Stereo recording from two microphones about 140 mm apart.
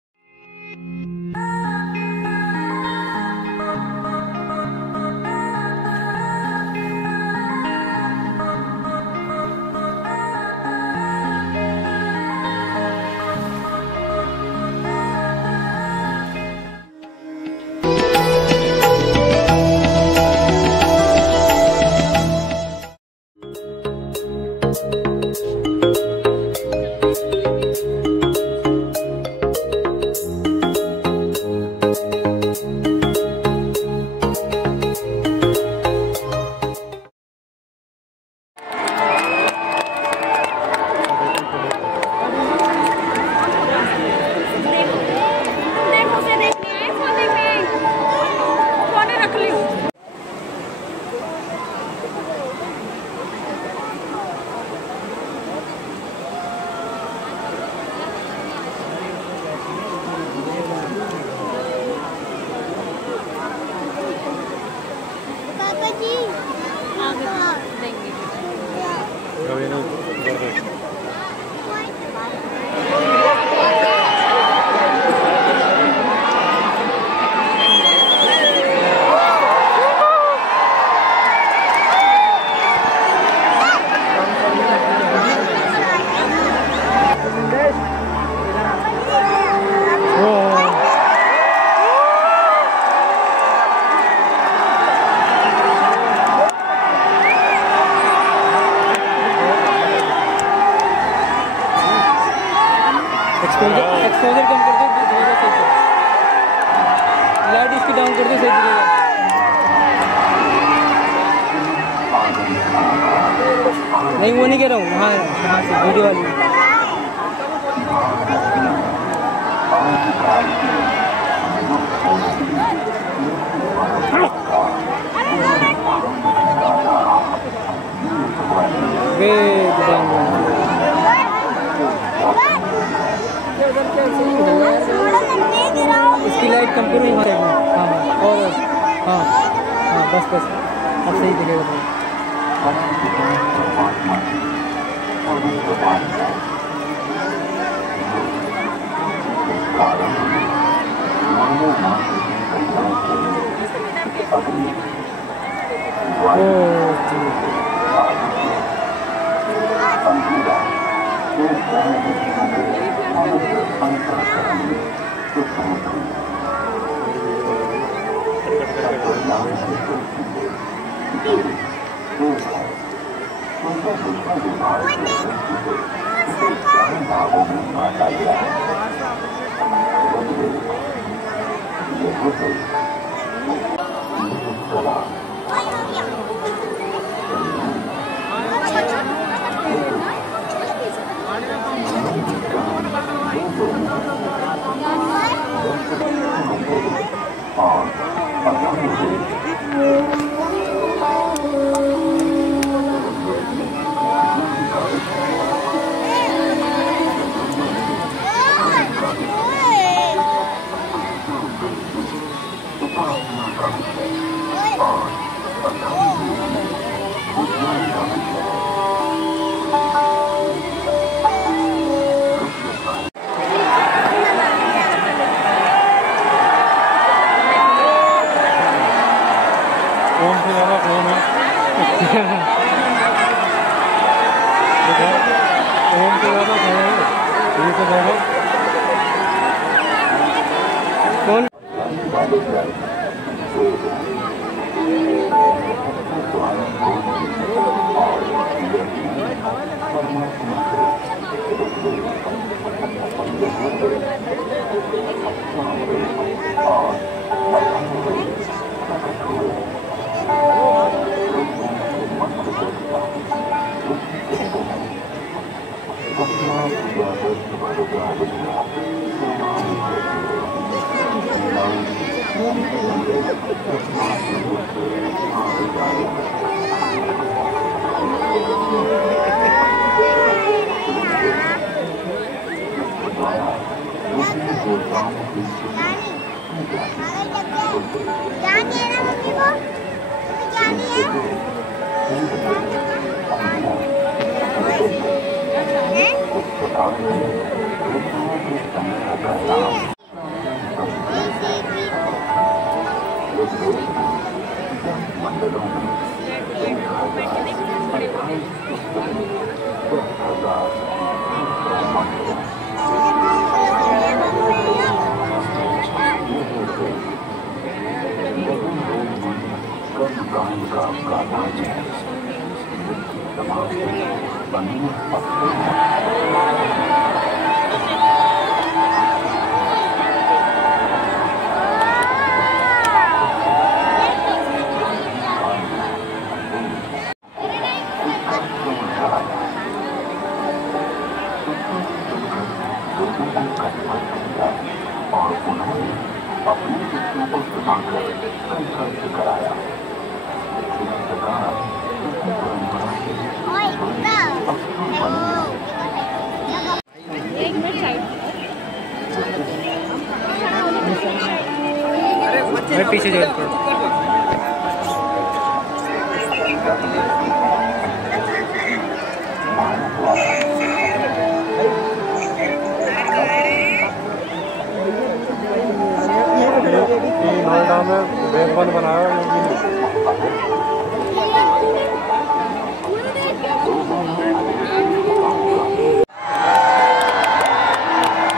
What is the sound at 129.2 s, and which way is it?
A man's voice, 25° right (ahead or behind).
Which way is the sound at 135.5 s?
25° left (ahead or behind).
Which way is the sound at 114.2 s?
35° right (ahead or behind).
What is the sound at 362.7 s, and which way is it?
Speech, 15° right (ahead or behind).